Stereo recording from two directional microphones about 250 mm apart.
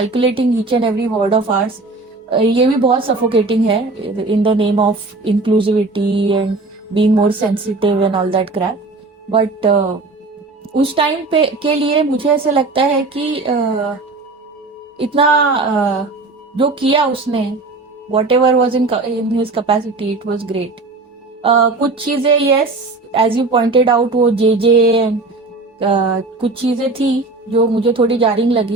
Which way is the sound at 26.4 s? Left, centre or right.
Right.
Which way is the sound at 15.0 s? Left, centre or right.
Right.